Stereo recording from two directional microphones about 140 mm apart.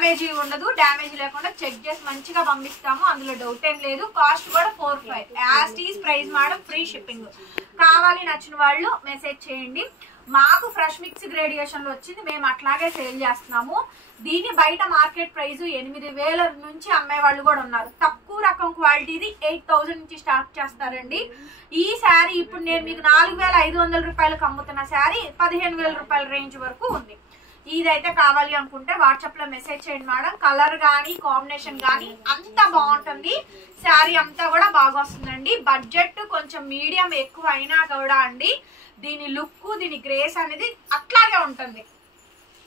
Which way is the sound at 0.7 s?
15° right (ahead or behind).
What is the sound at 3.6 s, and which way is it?
A woman's voice, 15° right (ahead or behind).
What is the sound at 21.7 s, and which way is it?
A woman's voice, 5° right (ahead or behind).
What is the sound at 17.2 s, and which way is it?
A woman's voice, 10° right (ahead or behind).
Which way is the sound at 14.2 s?
10° right (ahead or behind).